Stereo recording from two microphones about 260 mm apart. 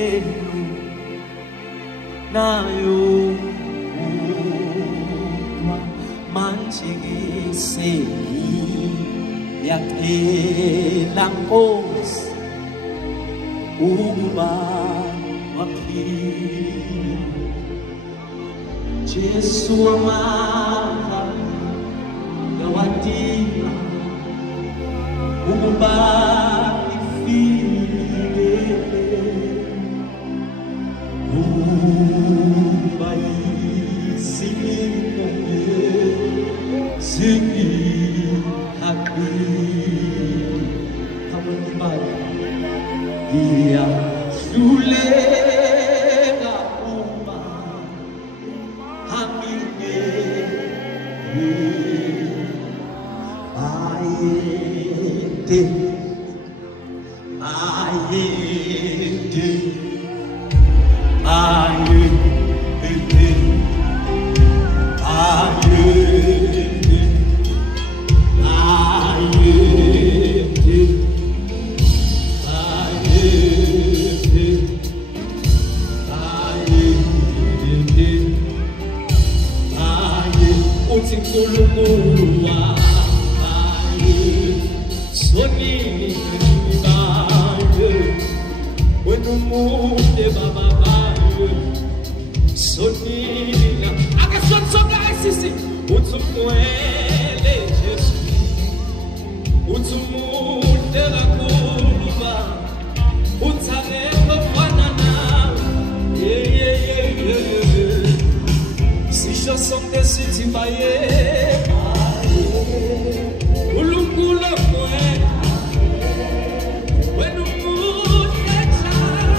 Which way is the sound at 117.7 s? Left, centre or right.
Right.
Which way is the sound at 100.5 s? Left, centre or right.
Right.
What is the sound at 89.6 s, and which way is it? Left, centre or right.
Music, right.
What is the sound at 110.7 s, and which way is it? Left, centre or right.
Music, right.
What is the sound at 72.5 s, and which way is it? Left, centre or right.
Music, right.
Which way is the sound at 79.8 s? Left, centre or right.
Right.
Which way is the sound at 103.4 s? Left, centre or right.
Right.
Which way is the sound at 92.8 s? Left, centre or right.
Right.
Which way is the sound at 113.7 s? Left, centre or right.
Right.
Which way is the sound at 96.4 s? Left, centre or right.
Right.